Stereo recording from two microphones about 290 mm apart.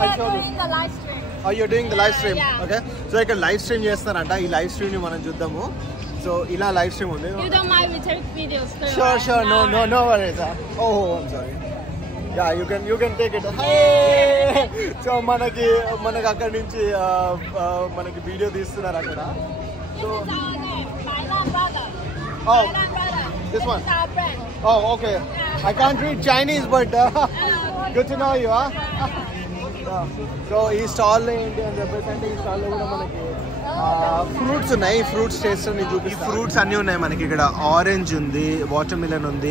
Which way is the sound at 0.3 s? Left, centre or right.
Centre.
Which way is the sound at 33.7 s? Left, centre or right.
Centre.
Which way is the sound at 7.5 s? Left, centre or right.
Right.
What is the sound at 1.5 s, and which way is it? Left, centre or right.
A man's voice, centre.